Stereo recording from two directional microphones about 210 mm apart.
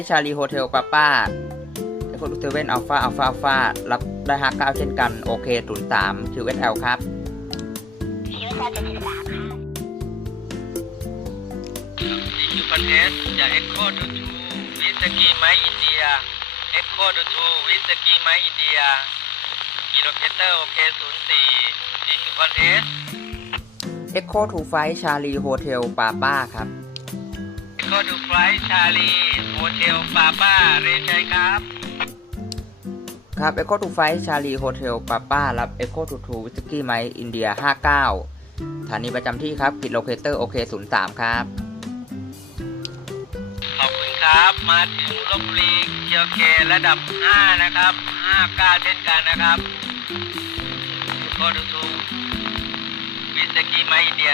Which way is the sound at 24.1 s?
10° left (ahead or behind).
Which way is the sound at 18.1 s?
50° left (ahead or behind).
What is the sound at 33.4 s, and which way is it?
Speech, 10° left (ahead or behind).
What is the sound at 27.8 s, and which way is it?
Speech, 50° left (ahead or behind).